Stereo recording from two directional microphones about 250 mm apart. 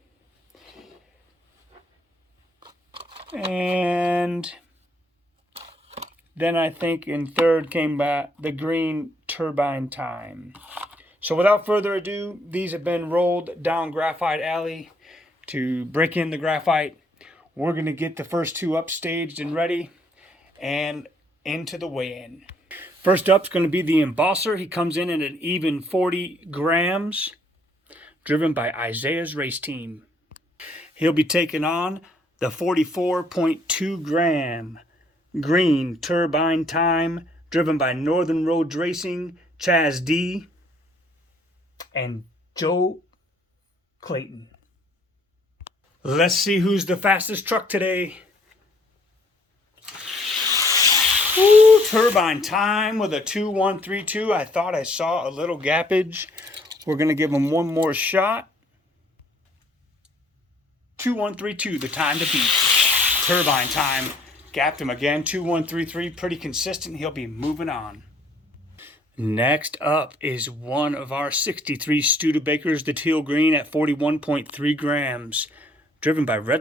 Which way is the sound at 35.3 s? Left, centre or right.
Centre.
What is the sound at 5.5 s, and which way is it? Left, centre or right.
Crushing, right.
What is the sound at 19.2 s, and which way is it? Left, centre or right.
Speech, centre.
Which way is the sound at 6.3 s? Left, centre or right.
Centre.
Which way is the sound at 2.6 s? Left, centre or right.
Centre.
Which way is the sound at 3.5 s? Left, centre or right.
Centre.